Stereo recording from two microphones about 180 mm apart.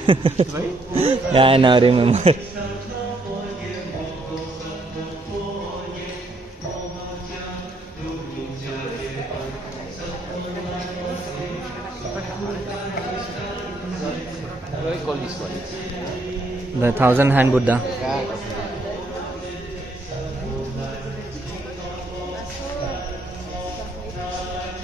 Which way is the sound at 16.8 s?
10° right (ahead or behind).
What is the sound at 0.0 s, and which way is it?
A man's voice, 30° right (ahead or behind).